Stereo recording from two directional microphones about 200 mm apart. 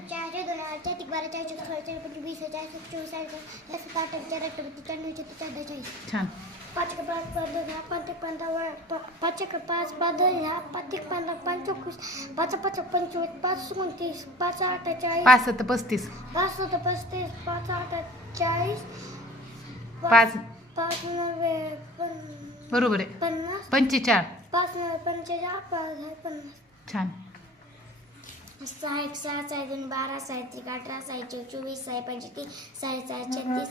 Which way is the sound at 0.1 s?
10° right (ahead or behind).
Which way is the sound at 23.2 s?
20° right (ahead or behind).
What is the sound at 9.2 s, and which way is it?
A child's voice, 20° right (ahead or behind).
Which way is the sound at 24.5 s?
20° right (ahead or behind).